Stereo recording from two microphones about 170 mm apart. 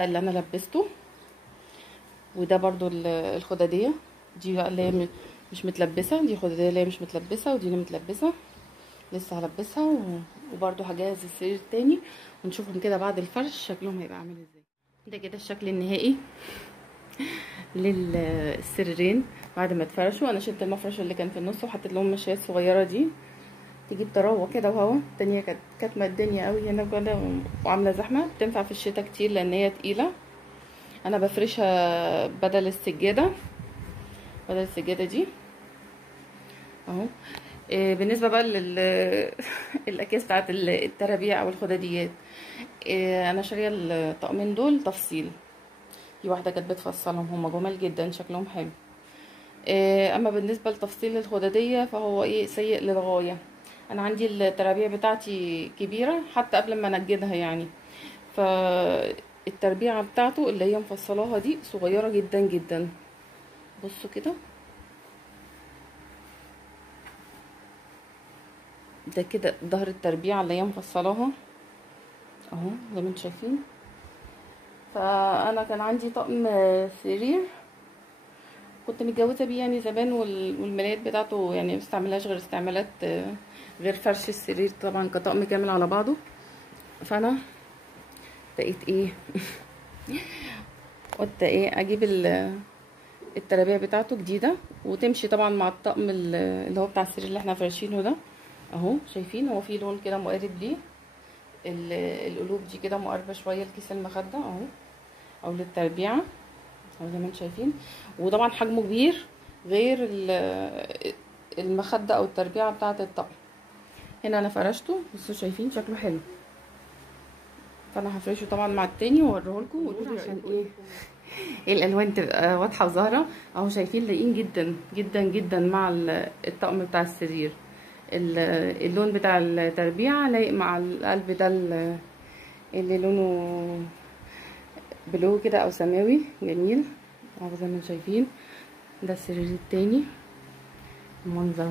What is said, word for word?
اللي انا لبسته. وده برضو الخداديه دي بقى اللي هي مش متلبسه، دي خداديه اللي هي مش متلبسه، ودي اللي متلبسه لسه هلبسها. وبرضو هجهز السرير التاني ونشوفهم كده بعد الفرش شكلهم هيبقى عامل ازاي. ده كده الشكل النهائي للسريرين بعد ما اتفرشوا. انا شلت المفرش اللي كان في النص وحطيت لهم المشايات الصغيره دي تجيب طراوه كده وهوا. التانيه كانت كاتمه الدنيا قوي هنا كده وعامله زحمه، بتنفع في الشتاء كتير لان هي تقيله. انا بفرشها بدل السجاده بدل السجاده دي اهو. إيه بالنسبه بقى للاكياس بتاعت الترابيع او الخداديات، إيه انا شاريه الطقمين دول تفصيل. في واحده كانت بتفصلهم، هما جمال جدا شكلهم حلو. إيه اما بالنسبه لتفصيل الخداديه فهو ايه سيء للغايه. انا عندي الترابيع بتاعتي كبيره حتى قبل ما انجدها يعني، فالتربيعه بتاعته اللي هي مفصلاها دي صغيره جدا جدا. بصوا كده، ده كده ظهر التربيعه اللي هي مفصلاها اهو زي ما انتم شايفين. فانا كان عندي طقم سرير كنت متجوزه بيه يعني زمان، والملايات بتاعته يعني مستعملهاش غير استعمالات غير فرش السرير طبعا كطقم كامل على بعضه. فانا بقيت ايه قلت ايه اجيب الترابيع بتاعته جديده وتمشي طبعا مع الطقم اللي هو بتاع السرير اللي احنا فرشينه ده اهو. شايفين هو فيه لون كده مقارب ليه، القلوب دي كده مقربه شويه لكيس المخده اهو او للتربيعه اهو زي ما انتم شايفين. وطبعا حجمه كبير غير المخده او التربيعه بتاعه الطقم. هنا انا فرشته بصوا شايفين شكله حلو، فانا هفرشه طبعا مع التاني واوريه لكم وتقولوا عشان ايه الالوان تبقى واضحه وظاهره اهو. شايفين لايقين جدا جدا جدا مع الطقم بتاع السرير. اللون بتاع التربيعه لايق مع القلب ده اللي لونه بلو كده او سماوي جميل اهو زي ما انتم شايفين. ده السرير التاني المنظر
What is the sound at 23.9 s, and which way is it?
Speech, 15° left (ahead or behind).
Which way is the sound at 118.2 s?
10° left (ahead or behind).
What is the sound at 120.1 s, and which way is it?
Speech, 15° right (ahead or behind).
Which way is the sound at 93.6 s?
20° right (ahead or behind).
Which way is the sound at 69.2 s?
10° left (ahead or behind).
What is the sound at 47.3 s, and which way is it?
A woman's voice, 5° right (ahead or behind).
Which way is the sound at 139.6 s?
5° right (ahead or behind).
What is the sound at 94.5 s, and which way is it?
A woman's voice, 25° right (ahead or behind).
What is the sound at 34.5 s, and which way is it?
Speech, 5° left (ahead or behind).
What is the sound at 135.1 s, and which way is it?
Speech, 15° right (ahead or behind).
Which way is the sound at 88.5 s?
10° left (ahead or behind).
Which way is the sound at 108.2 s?
5° left (ahead or behind).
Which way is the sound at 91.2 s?
15° right (ahead or behind).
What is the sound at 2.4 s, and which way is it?
Speech, 5° left (ahead or behind).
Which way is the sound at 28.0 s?
5° left (ahead or behind).